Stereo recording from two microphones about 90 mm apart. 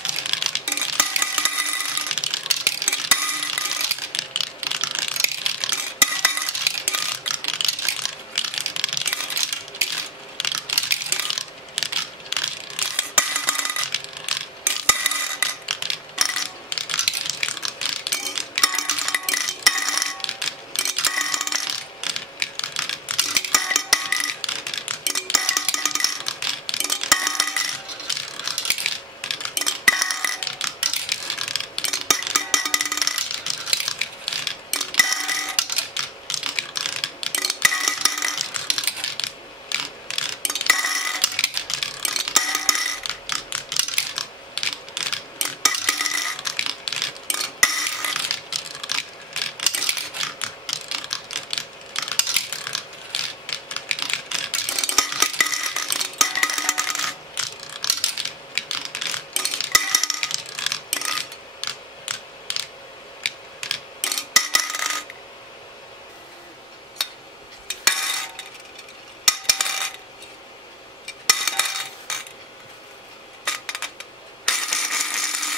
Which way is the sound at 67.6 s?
5° left (ahead or behind).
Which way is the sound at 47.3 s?
Centre (ahead or behind).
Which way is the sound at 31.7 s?
Centre (ahead or behind).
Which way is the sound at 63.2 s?
5° left (ahead or behind).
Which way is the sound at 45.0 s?
10° right (ahead or behind).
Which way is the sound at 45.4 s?
Centre (ahead or behind).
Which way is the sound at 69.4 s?
Centre (ahead or behind).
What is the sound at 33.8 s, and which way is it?
Crushing, centre (ahead or behind).